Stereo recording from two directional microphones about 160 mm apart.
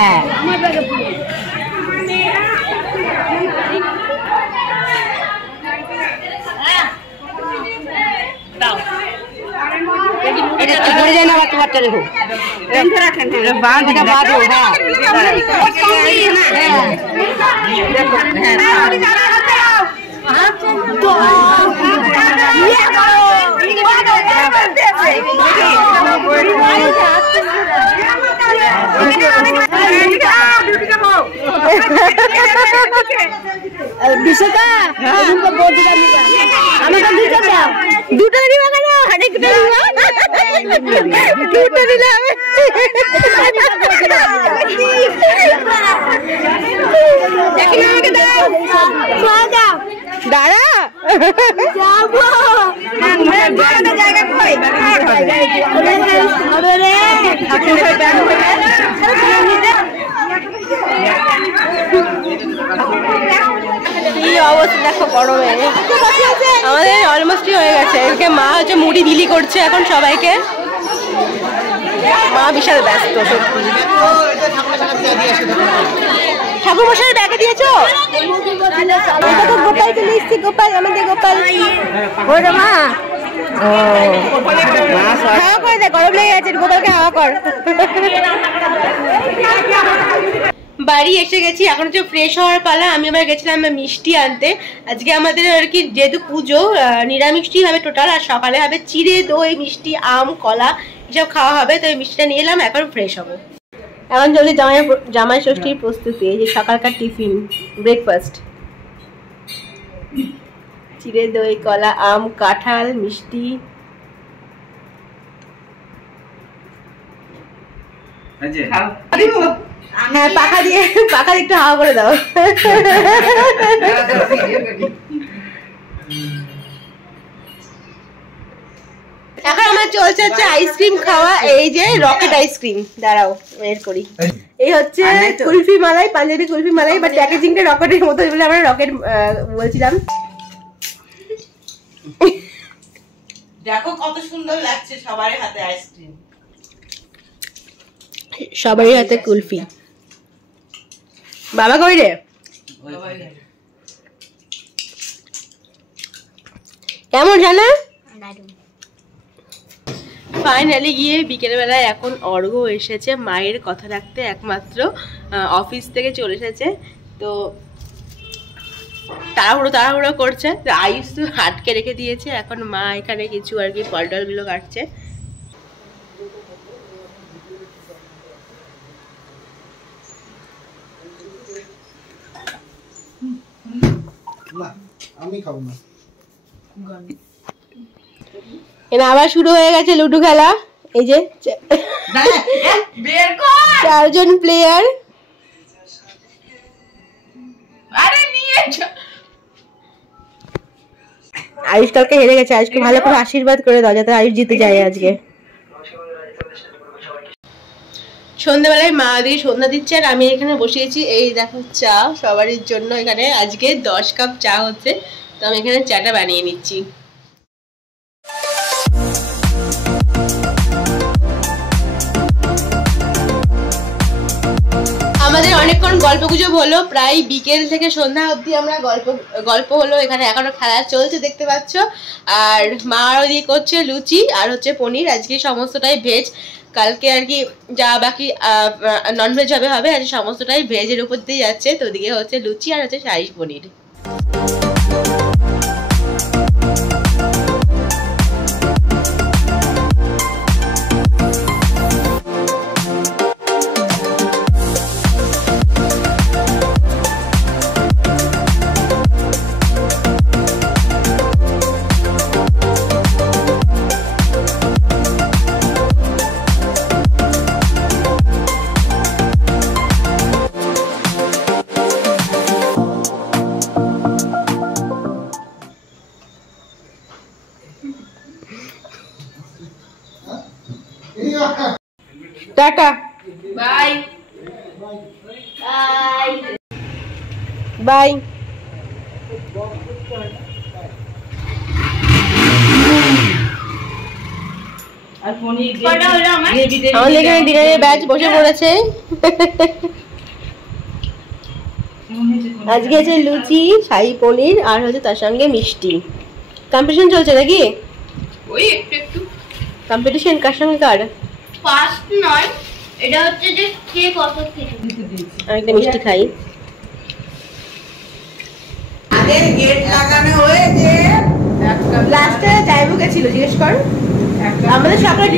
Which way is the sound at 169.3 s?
Centre (ahead or behind).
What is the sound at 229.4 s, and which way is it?
Speech, 5° left (ahead or behind).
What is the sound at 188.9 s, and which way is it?
A woman's voice, 5° right (ahead or behind).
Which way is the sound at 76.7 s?
10° right (ahead or behind).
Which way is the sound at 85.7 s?
55° right (ahead or behind).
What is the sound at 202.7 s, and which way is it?
A woman's voice, 25° right (ahead or behind).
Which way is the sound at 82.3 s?
10° left (ahead or behind).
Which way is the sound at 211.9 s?
65° right (ahead or behind).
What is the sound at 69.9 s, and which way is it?
Speech, centre (ahead or behind).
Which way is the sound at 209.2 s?
15° right (ahead or behind).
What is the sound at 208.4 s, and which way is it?
A woman's voice, 10° right (ahead or behind).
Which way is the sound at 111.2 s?
10° right (ahead or behind).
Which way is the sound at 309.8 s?
5° right (ahead or behind).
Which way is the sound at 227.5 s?
5° right (ahead or behind).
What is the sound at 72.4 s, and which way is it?
Speech, 5° right (ahead or behind).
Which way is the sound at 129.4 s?
Centre (ahead or behind).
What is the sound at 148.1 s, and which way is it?
Speech, 40° right (ahead or behind).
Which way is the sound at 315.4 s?
15° right (ahead or behind).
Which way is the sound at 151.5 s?
5° right (ahead or behind).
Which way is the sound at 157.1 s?
5° right (ahead or behind).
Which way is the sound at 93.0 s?
10° right (ahead or behind).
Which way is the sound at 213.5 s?
15° right (ahead or behind).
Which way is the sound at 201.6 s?
15° right (ahead or behind).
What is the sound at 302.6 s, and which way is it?
A woman's voice, 10° right (ahead or behind).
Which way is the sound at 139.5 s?
20° right (ahead or behind).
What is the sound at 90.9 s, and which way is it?
A woman's voice, 5° right (ahead or behind).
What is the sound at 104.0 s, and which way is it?
A woman's voice, centre (ahead or behind).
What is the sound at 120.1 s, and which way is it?
A woman's voice, 20° right (ahead or behind).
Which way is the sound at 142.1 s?
5° right (ahead or behind).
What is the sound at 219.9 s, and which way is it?
Music, centre (ahead or behind).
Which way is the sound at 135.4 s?
15° right (ahead or behind).